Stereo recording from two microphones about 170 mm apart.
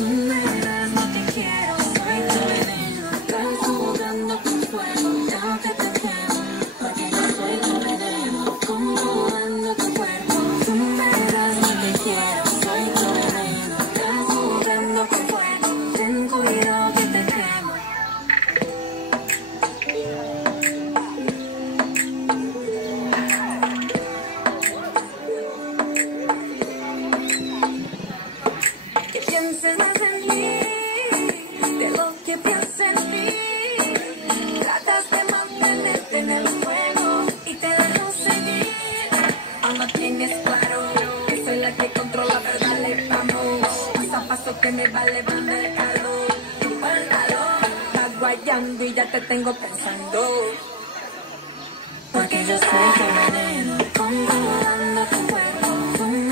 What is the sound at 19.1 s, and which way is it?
Music, 30° right (ahead or behind).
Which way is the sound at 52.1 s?
30° right (ahead or behind).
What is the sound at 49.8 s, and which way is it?
Speech, 30° right (ahead or behind).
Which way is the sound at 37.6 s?
30° right (ahead or behind).